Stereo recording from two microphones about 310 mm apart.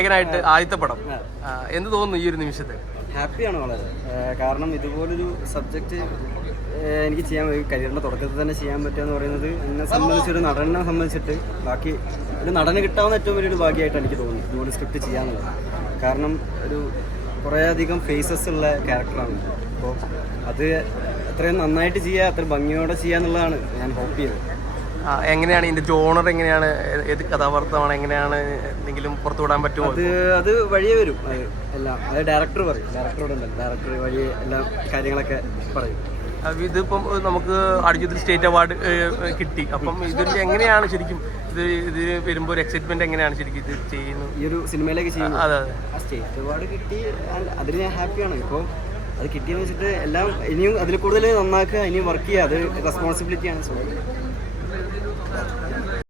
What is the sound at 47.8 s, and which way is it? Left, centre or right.
Speech, left.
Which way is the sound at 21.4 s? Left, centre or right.
Left.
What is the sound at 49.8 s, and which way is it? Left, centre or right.
Speech, left.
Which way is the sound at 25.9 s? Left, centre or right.
Centre.